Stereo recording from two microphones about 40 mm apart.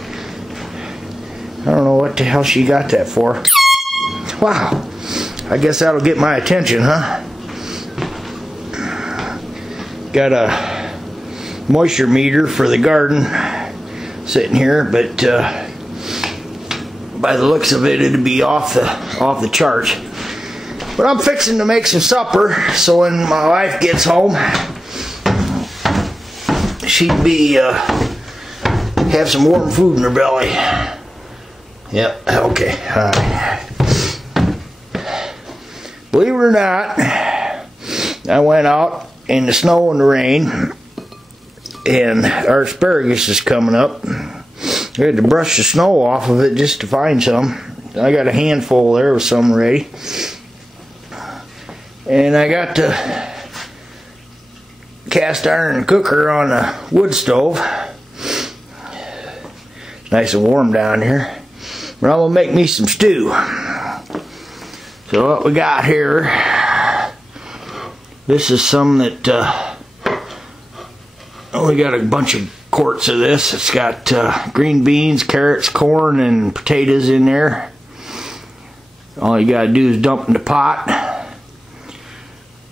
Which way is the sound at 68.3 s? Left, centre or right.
Centre.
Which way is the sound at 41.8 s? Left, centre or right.
Centre.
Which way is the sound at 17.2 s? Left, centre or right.
Centre.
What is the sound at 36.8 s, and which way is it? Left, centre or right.
Gasp, centre.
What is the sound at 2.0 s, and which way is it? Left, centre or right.
Speech, centre.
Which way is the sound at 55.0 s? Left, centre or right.
Centre.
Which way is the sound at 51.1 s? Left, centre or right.
Centre.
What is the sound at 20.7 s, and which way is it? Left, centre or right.
A man's voice, centre.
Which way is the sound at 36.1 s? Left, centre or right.
Centre.